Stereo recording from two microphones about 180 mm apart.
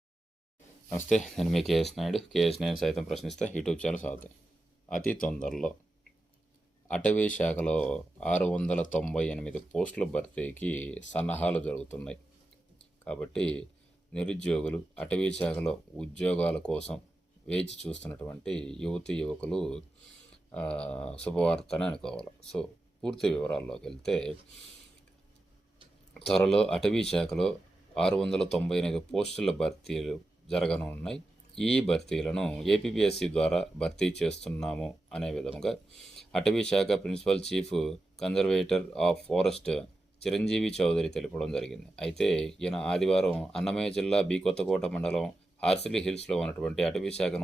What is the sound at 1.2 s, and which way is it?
Speech, centre (ahead or behind).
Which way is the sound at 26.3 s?
5° left (ahead or behind).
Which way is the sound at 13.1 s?
5° left (ahead or behind).